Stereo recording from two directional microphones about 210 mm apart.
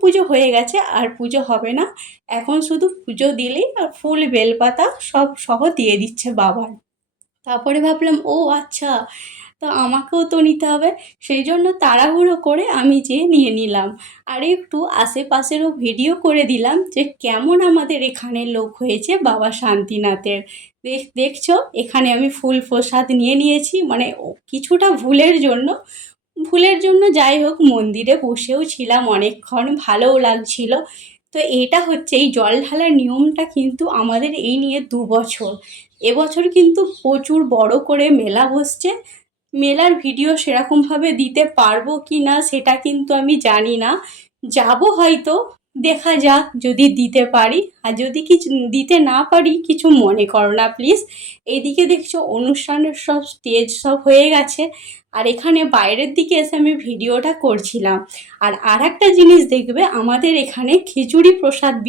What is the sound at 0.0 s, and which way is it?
A woman's voice, 40° right (ahead or behind).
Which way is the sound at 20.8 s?
35° right (ahead or behind).